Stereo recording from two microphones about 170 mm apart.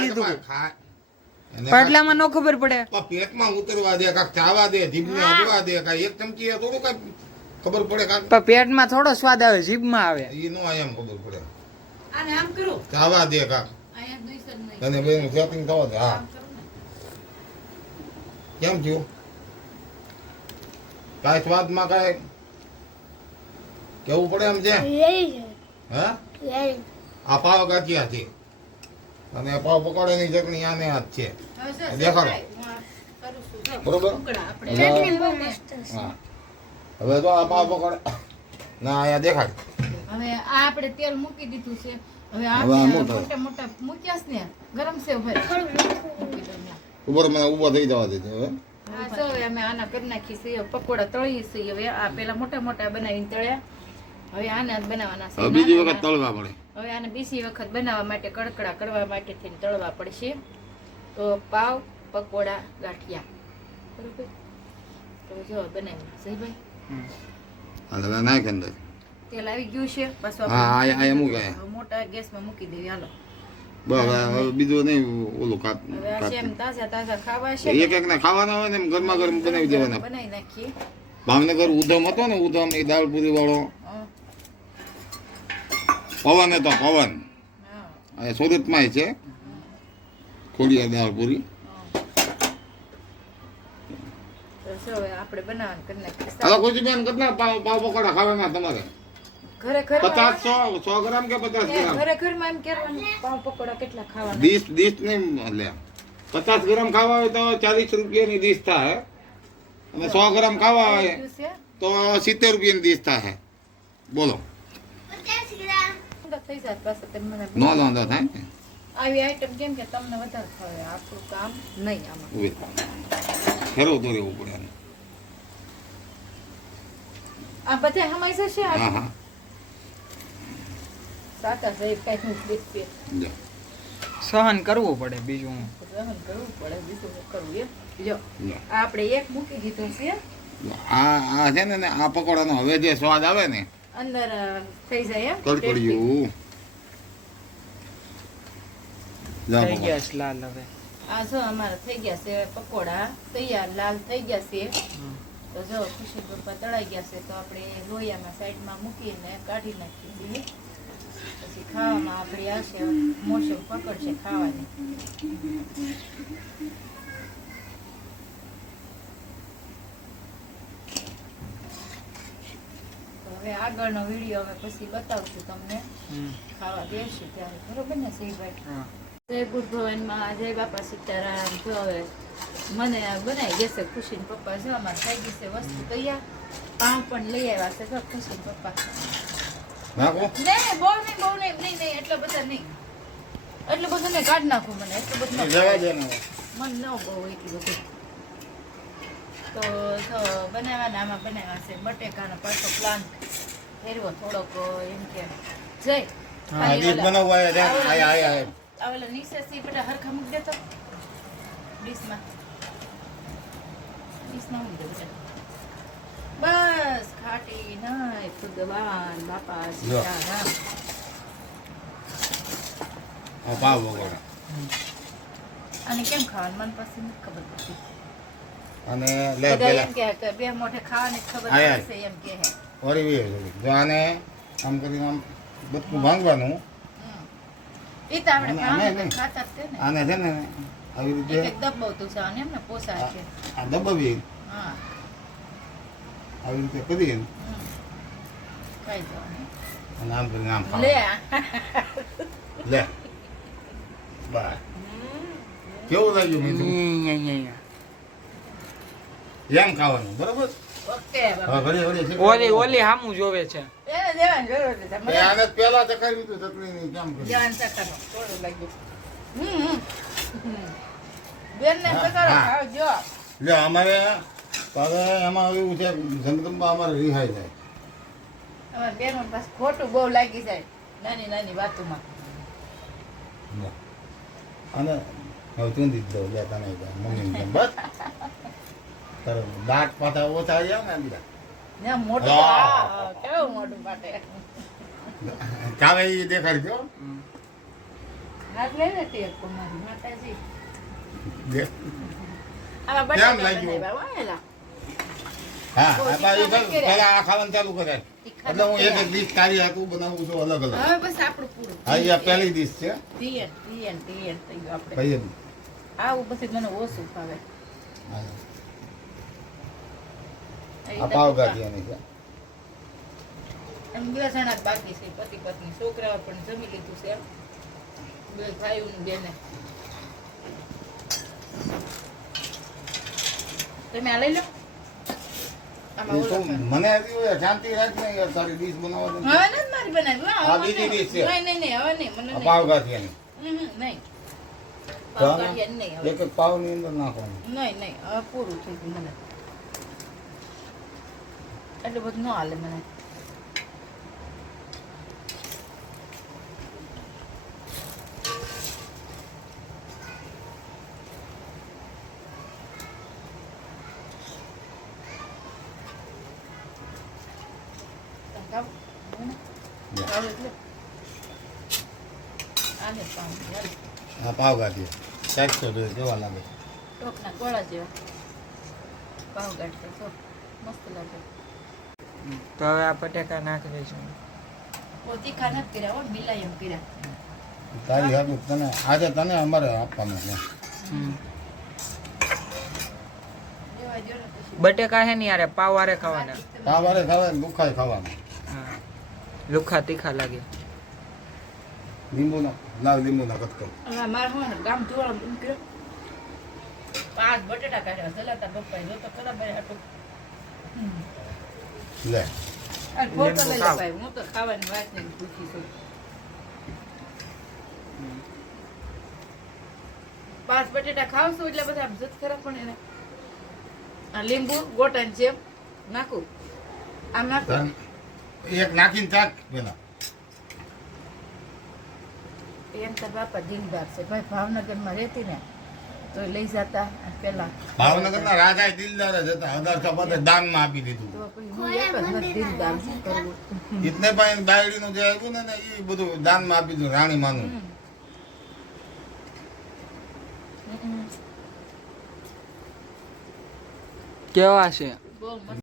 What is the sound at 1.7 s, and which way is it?
A man's voice, 25° left (ahead or behind).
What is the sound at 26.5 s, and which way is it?
Speech, 10° left (ahead or behind).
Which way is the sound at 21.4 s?
55° right (ahead or behind).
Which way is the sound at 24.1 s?
75° right (ahead or behind).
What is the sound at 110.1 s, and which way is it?
A man's voice, 80° left.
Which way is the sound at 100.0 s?
45° left (ahead or behind).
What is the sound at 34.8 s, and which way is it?
Speech, centre (ahead or behind).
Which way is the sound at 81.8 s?
60° left (ahead or behind).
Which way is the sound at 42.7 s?
30° right (ahead or behind).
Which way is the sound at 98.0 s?
15° left (ahead or behind).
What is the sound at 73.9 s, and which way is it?
A man's voice, 40° left (ahead or behind).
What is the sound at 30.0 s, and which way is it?
Speech, 70° right (ahead or behind).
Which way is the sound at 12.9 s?
70° right (ahead or behind).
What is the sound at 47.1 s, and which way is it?
A man's voice, 40° right (ahead or behind).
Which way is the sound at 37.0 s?
30° right (ahead or behind).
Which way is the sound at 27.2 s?
65° right (ahead or behind).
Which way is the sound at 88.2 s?
65° left (ahead or behind).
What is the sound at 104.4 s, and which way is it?
Speech, 35° left (ahead or behind).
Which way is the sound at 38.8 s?
Centre (ahead or behind).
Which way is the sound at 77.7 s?
45° left (ahead or behind).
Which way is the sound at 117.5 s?
90° left.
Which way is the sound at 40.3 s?
20° left (ahead or behind).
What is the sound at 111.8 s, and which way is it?
A man's voice, 60° left (ahead or behind).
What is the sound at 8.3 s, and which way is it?
Speech, 10° left (ahead or behind).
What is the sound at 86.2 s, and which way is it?
Speech, 55° left (ahead or behind).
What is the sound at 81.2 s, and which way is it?
A man's voice, 45° left (ahead or behind).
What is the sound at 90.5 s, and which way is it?
A man's voice, 80° left.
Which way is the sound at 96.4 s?
35° left (ahead or behind).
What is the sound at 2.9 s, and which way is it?
Speech, 65° right (ahead or behind).